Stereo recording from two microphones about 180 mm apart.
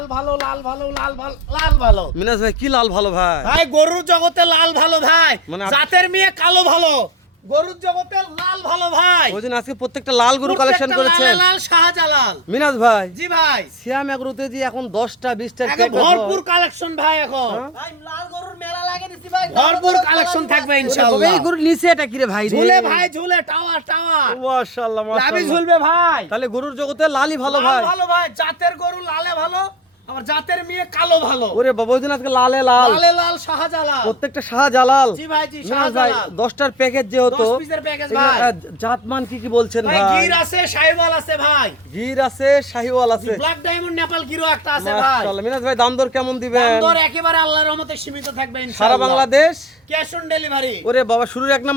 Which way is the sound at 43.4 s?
35° left (ahead or behind).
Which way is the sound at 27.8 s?
55° left (ahead or behind).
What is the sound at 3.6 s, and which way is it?
A man's voice, 40° right (ahead or behind).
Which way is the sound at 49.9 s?
35° right (ahead or behind).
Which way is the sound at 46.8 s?
25° right (ahead or behind).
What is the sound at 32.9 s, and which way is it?
Speech, 55° left (ahead or behind).